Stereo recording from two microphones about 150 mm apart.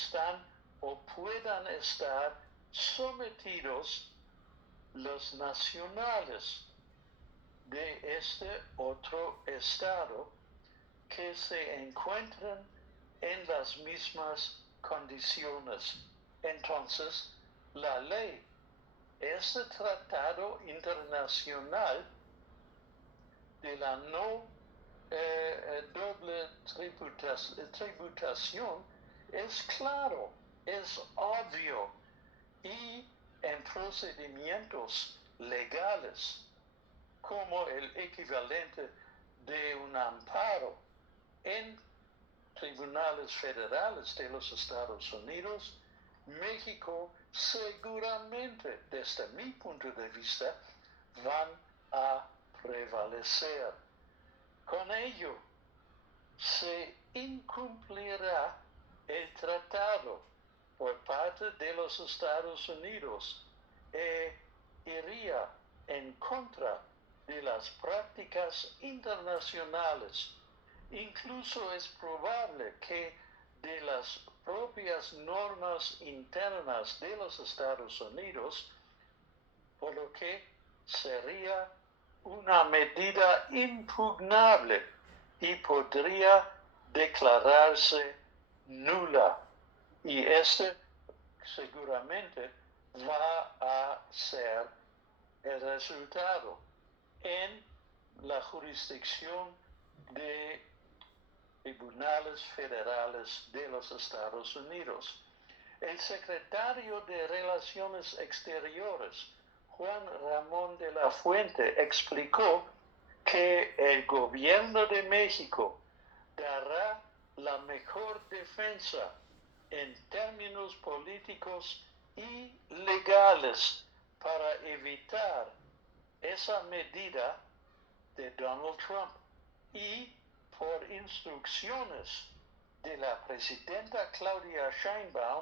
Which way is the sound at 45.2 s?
35° right (ahead or behind).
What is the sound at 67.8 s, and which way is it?
A man's voice, 35° right (ahead or behind).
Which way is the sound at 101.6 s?
35° right (ahead or behind).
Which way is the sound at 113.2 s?
35° right (ahead or behind).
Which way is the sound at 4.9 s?
35° right (ahead or behind).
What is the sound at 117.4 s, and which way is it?
Speech, 35° right (ahead or behind).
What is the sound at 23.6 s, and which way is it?
Speech, 35° right (ahead or behind).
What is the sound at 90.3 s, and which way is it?
Speech, 35° right (ahead or behind).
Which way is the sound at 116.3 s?
35° right (ahead or behind).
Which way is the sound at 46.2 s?
35° right (ahead or behind).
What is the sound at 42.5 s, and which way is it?
Speech, 35° right (ahead or behind).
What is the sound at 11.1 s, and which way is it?
Speech, 35° right (ahead or behind).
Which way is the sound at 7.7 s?
35° right (ahead or behind).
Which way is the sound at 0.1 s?
35° right (ahead or behind).